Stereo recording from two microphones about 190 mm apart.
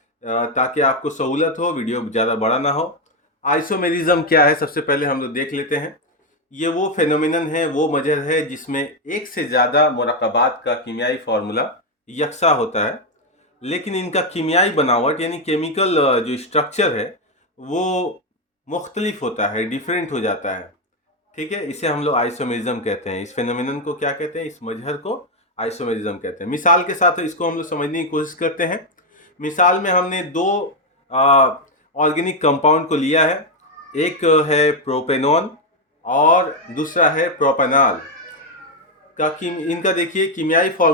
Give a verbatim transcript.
ताकि आपको सहूलत हो, वीडियो ज़्यादा बड़ा ना हो। आइसोमेरिज्म क्या है सबसे पहले हम लोग देख लेते हैं। ये वो फेनोमेनन है, वो मजहर है जिसमें एक से ज़्यादा मुरक्कबात का कीमियाई फार्मूला यकसा होता है, लेकिन इनका कीमियाई बनावट यानी केमिकल जो स्ट्रक्चर है वो मुख्तलिफ होता है, डिफरेंट हो जाता है। ठीक है, इसे हम लोग आइसोमेरिज्म कहते हैं। इस फेनोमेनन को क्या कहते हैं? इस मजहर को आइसोमेरिज्म कहते हैं। मिसाल के साथ इसको हम लोग समझने की कोशिश करते हैं। मिसाल में हमने दो ऑर्गेनिक कंपाउंड को लिया है, एक है प्रोपेनॉन और दूसरा है प्रोपेनॉल का। इनका देखिए कीमियाई फॉर्मूला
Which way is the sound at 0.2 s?
40° left (ahead or behind).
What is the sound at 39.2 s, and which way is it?
Speech, 40° left (ahead or behind).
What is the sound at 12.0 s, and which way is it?
Speech, 40° left (ahead or behind).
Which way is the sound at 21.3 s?
40° left (ahead or behind).